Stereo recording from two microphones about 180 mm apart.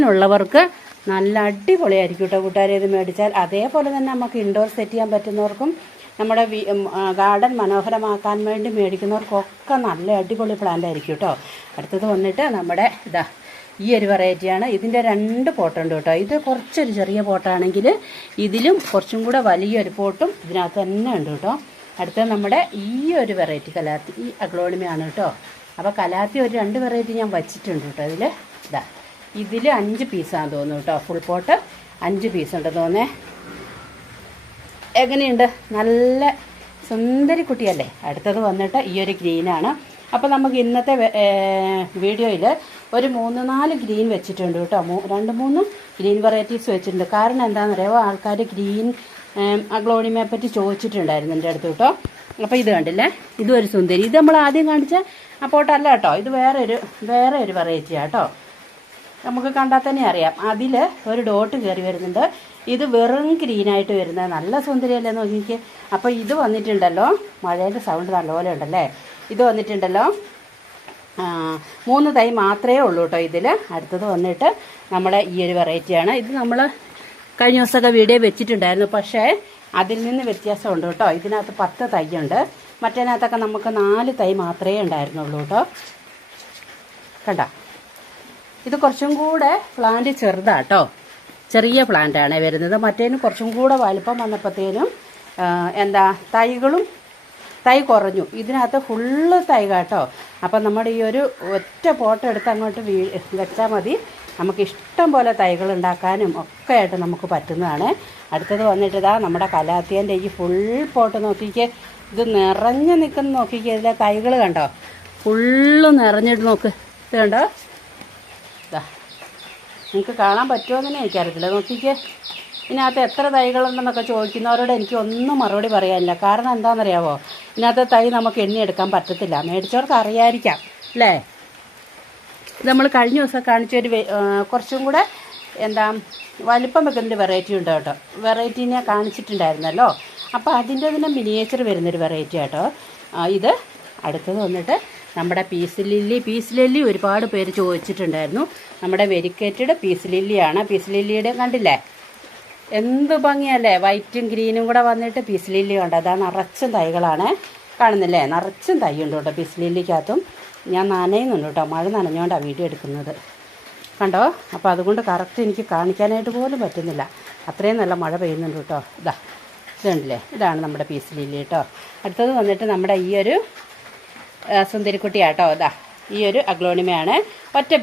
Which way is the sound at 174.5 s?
5° right (ahead or behind).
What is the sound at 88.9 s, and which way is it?
Speech, 15° left (ahead or behind).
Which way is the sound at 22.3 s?
Centre (ahead or behind).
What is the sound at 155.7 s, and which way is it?
Speech, centre (ahead or behind).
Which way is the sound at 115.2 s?
20° left (ahead or behind).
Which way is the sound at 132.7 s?
10° left (ahead or behind).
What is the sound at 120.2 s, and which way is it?
Speech, 5° right (ahead or behind).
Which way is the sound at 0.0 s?
5° right (ahead or behind).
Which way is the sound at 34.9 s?
Centre (ahead or behind).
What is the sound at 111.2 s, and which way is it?
Speech, centre (ahead or behind).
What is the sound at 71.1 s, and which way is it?
A woman's voice, centre (ahead or behind).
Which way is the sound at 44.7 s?
Centre (ahead or behind).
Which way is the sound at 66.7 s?
Centre (ahead or behind).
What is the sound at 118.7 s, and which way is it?
Speech, 5° right (ahead or behind).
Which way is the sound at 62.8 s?
Centre (ahead or behind).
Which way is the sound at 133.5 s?
5° left (ahead or behind).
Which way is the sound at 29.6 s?
Centre (ahead or behind).